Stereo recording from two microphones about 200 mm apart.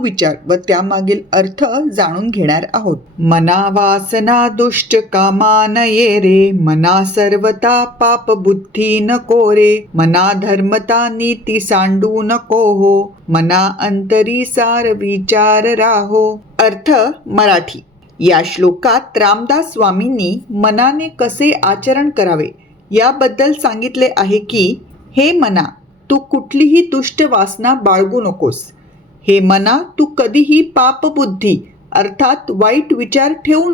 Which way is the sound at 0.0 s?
20° right (ahead or behind).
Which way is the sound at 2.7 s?
45° right (ahead or behind).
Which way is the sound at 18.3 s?
Centre (ahead or behind).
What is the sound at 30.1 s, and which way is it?
Speech, 10° right (ahead or behind).